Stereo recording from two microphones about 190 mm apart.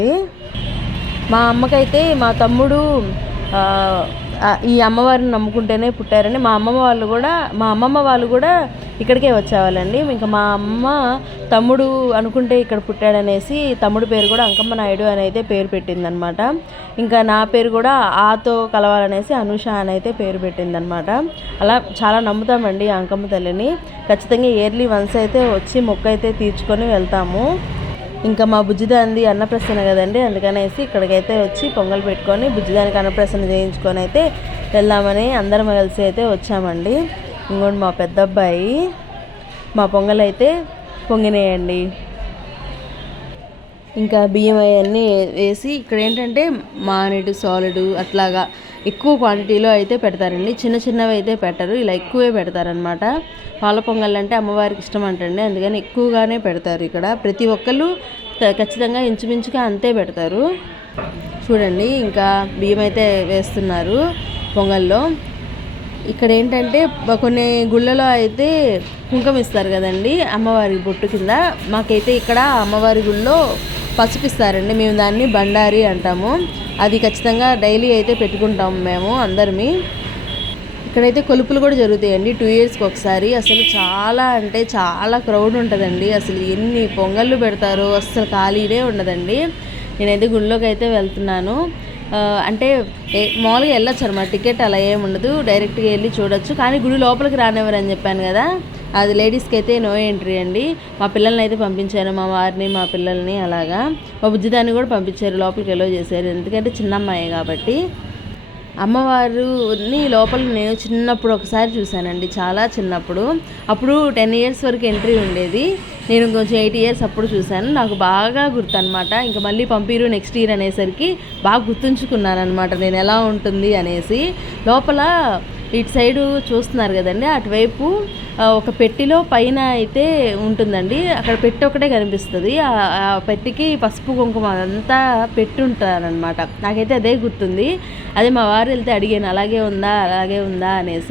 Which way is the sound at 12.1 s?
5° left (ahead or behind).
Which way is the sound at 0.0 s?
20° left (ahead or behind).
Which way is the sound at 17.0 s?
10° left (ahead or behind).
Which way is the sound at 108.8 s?
10° left (ahead or behind).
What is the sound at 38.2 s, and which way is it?
A woman's voice, 15° left (ahead or behind).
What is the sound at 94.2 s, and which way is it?
A woman's voice, 15° left (ahead or behind).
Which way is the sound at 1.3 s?
Centre (ahead or behind).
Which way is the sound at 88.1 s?
20° left (ahead or behind).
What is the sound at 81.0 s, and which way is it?
A woman's voice, 20° left (ahead or behind).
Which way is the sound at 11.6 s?
5° right (ahead or behind).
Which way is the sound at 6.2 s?
5° right (ahead or behind).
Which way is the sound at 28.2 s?
20° left (ahead or behind).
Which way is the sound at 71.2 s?
10° left (ahead or behind).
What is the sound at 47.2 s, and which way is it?
A woman's voice, 15° left (ahead or behind).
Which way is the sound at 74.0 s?
15° left (ahead or behind).